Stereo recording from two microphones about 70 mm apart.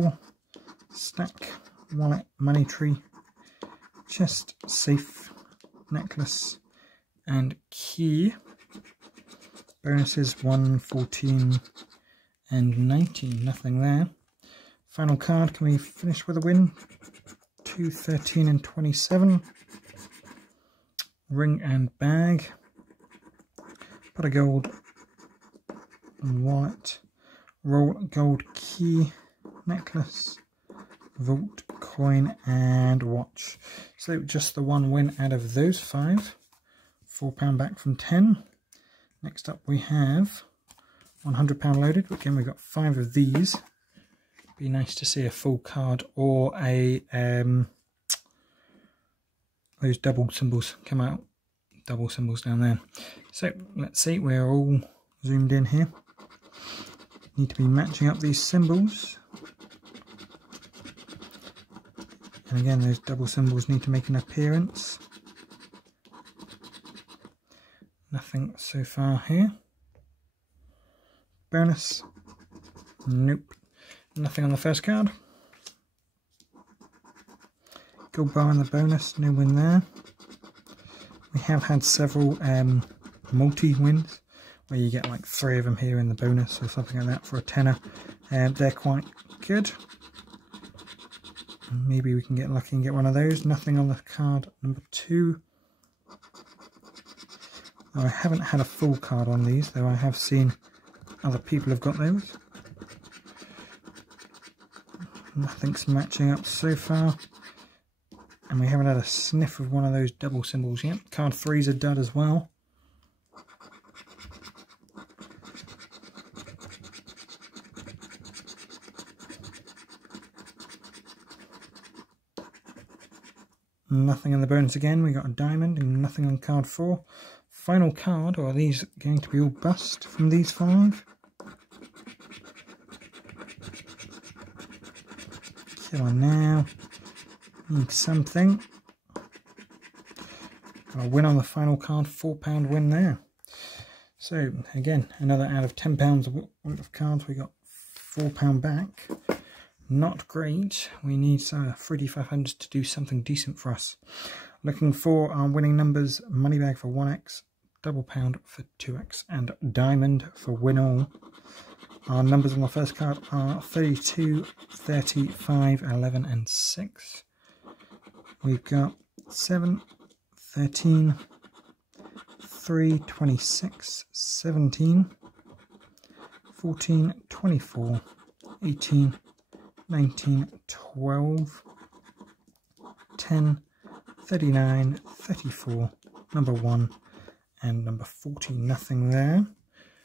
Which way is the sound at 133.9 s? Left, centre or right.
Left.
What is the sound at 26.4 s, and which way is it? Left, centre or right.
Speech, right.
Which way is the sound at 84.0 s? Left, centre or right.
Right.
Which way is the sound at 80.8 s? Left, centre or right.
Right.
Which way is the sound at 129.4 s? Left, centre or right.
Right.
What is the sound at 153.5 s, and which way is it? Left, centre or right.
Speech, right.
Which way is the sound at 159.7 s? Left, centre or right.
Right.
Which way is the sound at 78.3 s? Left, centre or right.
Right.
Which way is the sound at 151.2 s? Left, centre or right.
Right.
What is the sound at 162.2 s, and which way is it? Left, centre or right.
Speech, right.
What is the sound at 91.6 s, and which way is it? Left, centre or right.
Speech, right.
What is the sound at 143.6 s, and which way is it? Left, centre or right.
Speech, right.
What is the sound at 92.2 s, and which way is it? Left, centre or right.
Speech, right.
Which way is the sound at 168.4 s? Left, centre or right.
Right.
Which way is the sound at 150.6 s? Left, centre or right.
Centre.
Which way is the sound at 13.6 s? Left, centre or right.
Right.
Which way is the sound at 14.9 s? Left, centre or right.
Right.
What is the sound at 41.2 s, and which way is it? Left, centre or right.
Speech, right.